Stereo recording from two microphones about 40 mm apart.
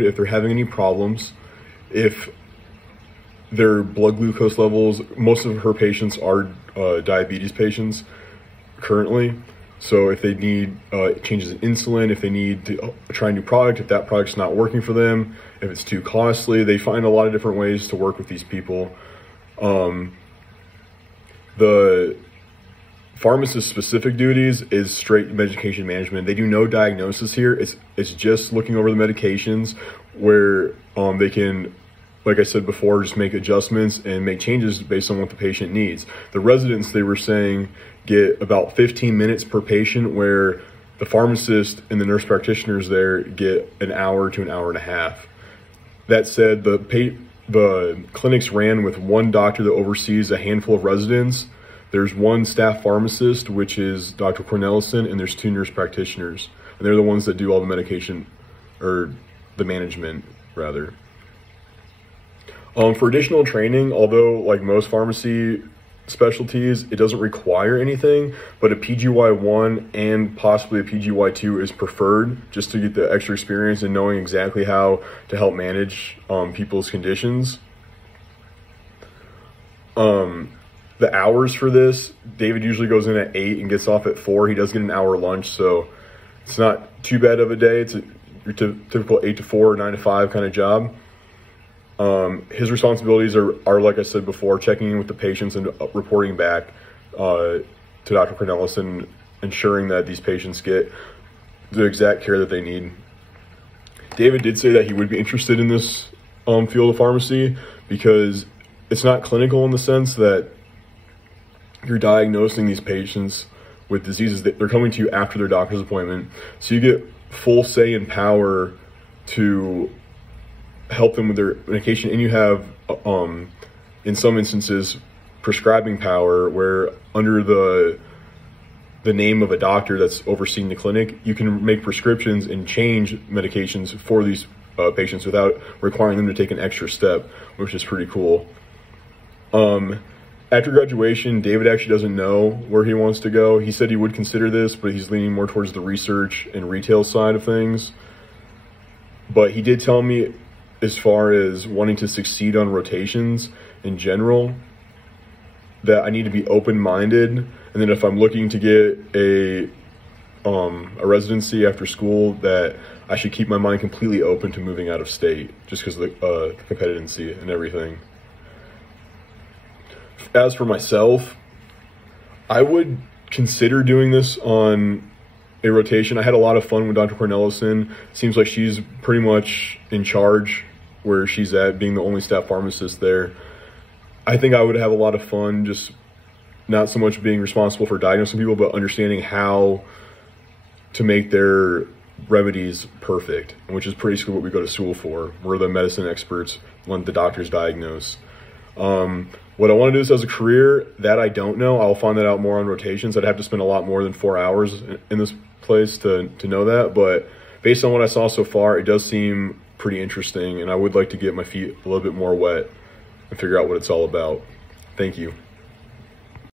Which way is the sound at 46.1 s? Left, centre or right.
Left.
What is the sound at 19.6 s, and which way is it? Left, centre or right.
Speech, left.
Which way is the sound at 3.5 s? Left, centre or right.
Left.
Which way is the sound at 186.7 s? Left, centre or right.
Left.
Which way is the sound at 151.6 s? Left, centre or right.
Left.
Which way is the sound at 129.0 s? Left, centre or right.
Left.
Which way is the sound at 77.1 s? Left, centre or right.
Left.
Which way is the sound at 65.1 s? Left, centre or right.
Left.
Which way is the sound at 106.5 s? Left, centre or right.
Left.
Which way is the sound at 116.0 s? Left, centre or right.
Left.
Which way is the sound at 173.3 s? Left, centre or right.
Left.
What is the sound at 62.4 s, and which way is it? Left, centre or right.
Speech, left.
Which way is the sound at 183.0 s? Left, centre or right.
Left.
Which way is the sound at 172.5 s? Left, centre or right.
Left.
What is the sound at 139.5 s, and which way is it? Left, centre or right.
A man's voice, left.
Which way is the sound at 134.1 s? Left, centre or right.
Left.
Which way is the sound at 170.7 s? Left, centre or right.
Left.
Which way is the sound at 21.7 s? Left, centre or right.
Left.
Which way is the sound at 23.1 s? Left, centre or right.
Left.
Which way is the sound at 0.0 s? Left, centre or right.
Left.